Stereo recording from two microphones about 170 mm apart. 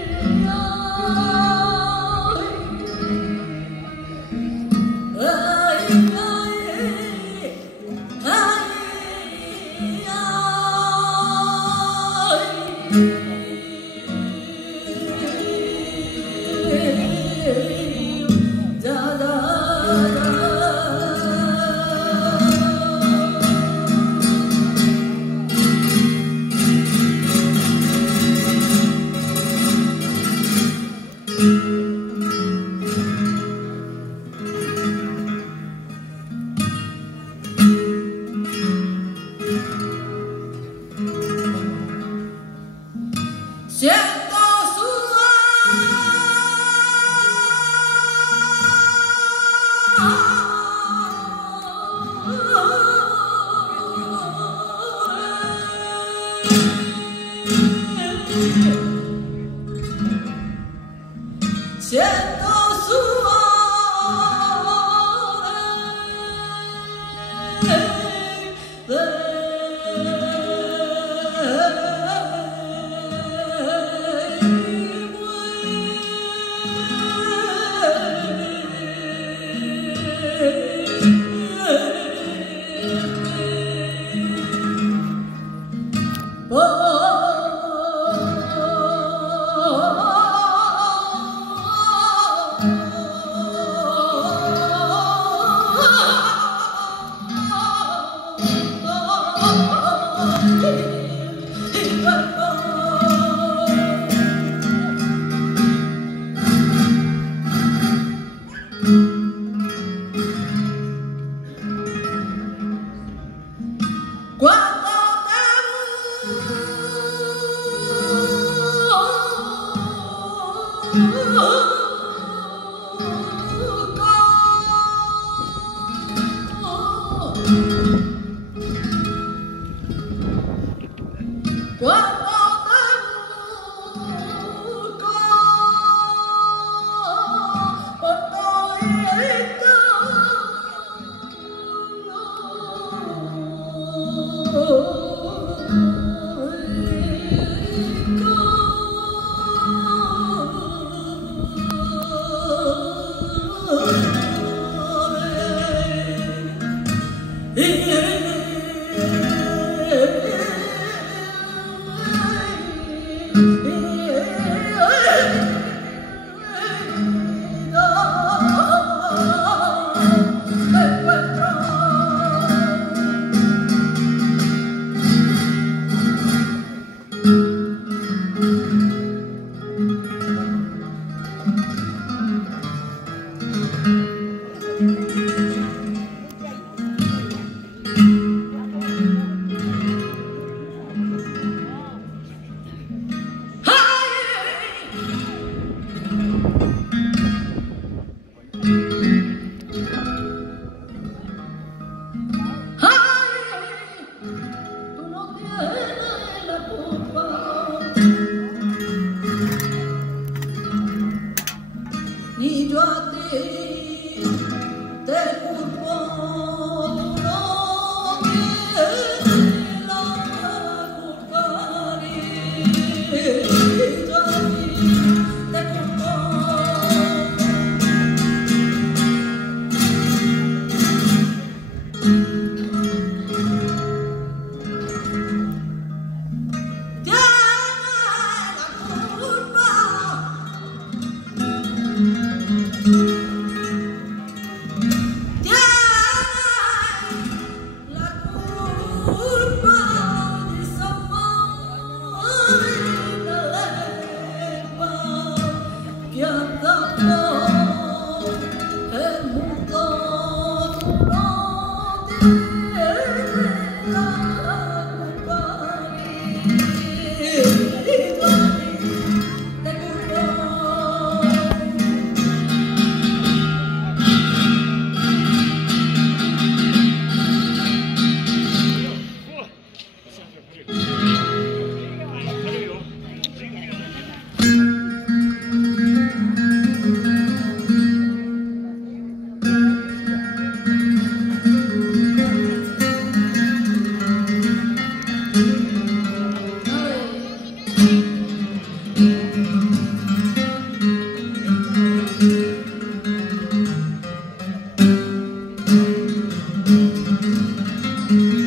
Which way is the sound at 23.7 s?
20° left (ahead or behind).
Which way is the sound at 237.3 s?
20° left (ahead or behind).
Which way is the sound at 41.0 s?
20° left (ahead or behind).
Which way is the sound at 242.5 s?
20° left (ahead or behind).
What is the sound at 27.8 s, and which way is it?
Music, 20° left (ahead or behind).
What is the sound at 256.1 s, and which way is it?
Music, 20° left (ahead or behind).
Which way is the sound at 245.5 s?
20° left (ahead or behind).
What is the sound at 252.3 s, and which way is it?
Music, 20° left (ahead or behind).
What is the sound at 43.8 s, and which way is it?
Music, 20° left (ahead or behind).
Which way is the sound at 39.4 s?
15° left (ahead or behind).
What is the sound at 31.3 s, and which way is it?
Music, 35° left (ahead or behind).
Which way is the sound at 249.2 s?
20° left (ahead or behind).